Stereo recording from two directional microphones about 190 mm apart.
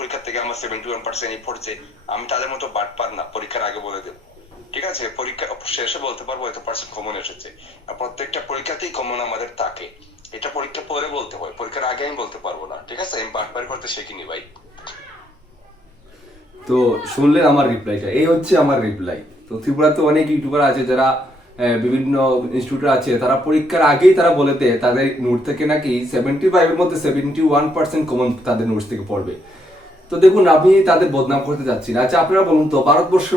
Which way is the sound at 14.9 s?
25° left (ahead or behind).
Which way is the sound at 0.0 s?
35° left (ahead or behind).